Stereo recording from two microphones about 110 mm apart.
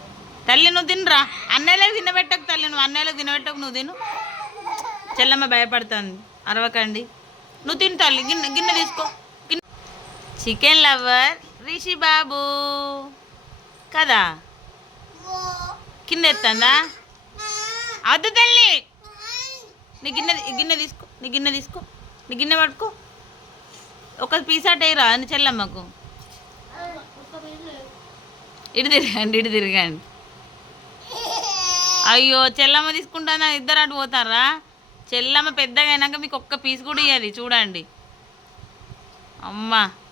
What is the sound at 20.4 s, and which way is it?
Speech, 25° left (ahead or behind).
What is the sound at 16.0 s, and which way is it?
A woman's voice, centre (ahead or behind).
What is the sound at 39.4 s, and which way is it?
A woman's voice, 5° right (ahead or behind).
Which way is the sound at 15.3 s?
40° right (ahead or behind).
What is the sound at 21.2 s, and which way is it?
A woman's voice, 15° left (ahead or behind).